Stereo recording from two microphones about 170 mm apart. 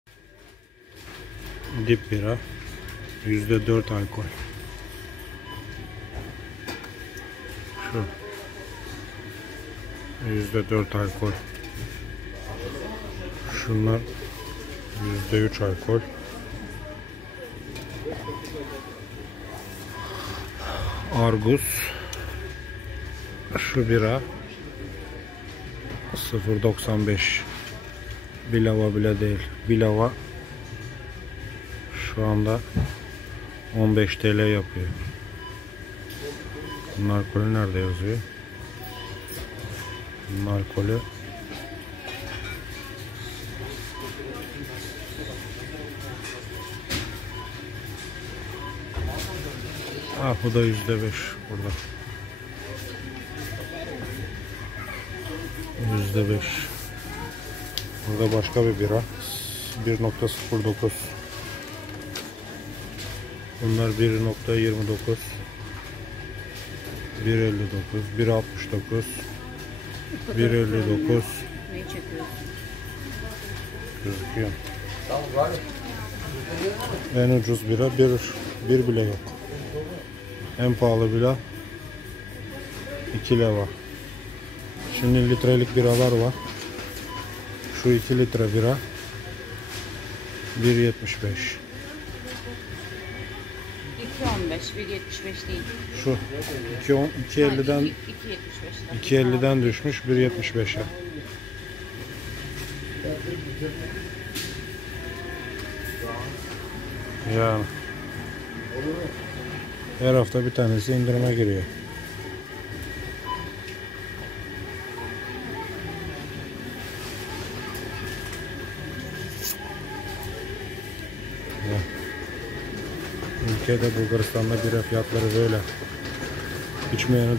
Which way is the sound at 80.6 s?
20° right (ahead or behind).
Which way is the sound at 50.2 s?
5° right (ahead or behind).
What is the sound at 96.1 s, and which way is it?
Speech, 10° right (ahead or behind).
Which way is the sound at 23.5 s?
10° right (ahead or behind).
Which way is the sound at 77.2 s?
25° right (ahead or behind).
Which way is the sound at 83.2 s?
20° right (ahead or behind).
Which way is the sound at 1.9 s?
Centre (ahead or behind).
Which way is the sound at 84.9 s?
25° right (ahead or behind).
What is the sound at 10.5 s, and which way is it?
Speech, centre (ahead or behind).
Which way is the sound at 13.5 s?
20° right (ahead or behind).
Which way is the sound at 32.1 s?
Centre (ahead or behind).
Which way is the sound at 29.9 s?
5° left (ahead or behind).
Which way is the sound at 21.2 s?
10° right (ahead or behind).